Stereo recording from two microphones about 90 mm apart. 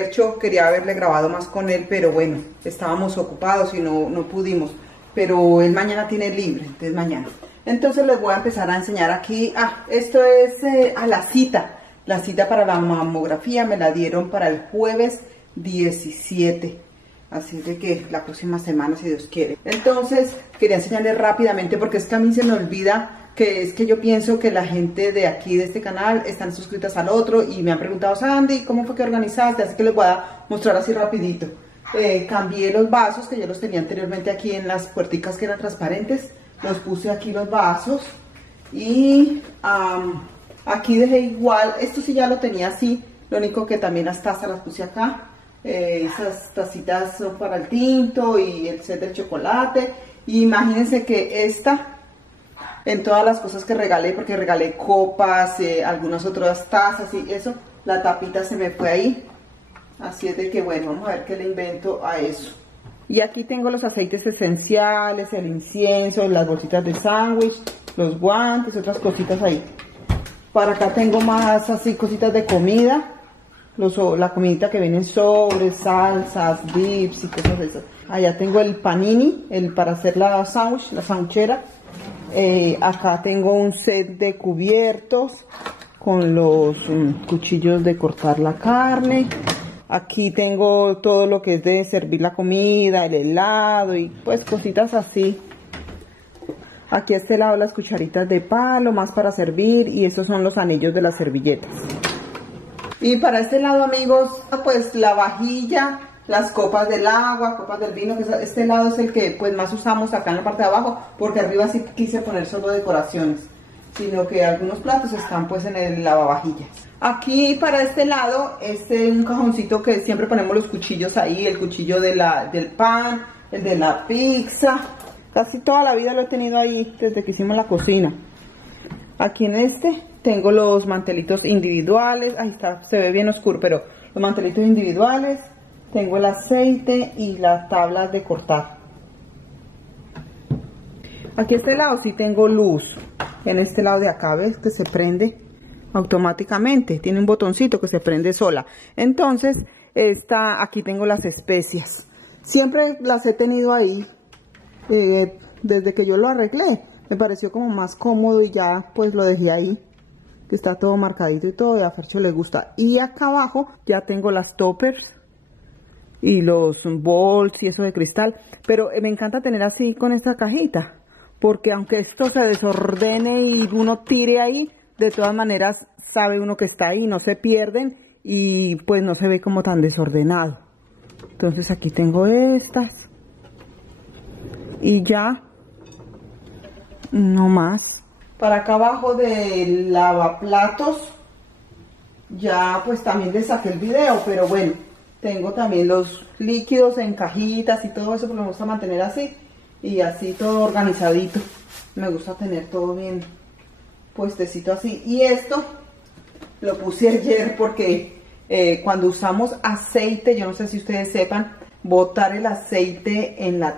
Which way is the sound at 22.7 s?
10° left (ahead or behind).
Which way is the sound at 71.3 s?
25° left (ahead or behind).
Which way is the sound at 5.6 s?
15° left (ahead or behind).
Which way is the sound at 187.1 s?
20° left (ahead or behind).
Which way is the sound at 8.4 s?
20° left (ahead or behind).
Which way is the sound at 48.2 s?
20° right (ahead or behind).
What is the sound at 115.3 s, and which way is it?
Speech, 20° left (ahead or behind).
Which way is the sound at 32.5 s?
15° left (ahead or behind).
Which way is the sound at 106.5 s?
20° left (ahead or behind).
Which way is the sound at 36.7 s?
20° right (ahead or behind).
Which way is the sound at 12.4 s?
15° left (ahead or behind).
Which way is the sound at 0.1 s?
10° left (ahead or behind).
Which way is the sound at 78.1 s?
20° left (ahead or behind).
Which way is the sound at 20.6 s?
15° left (ahead or behind).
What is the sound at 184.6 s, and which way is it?
Speech, 25° left (ahead or behind).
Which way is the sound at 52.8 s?
15° left (ahead or behind).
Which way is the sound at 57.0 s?
20° right (ahead or behind).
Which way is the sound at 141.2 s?
20° left (ahead or behind).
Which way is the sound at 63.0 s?
20° left (ahead or behind).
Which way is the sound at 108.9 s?
20° left (ahead or behind).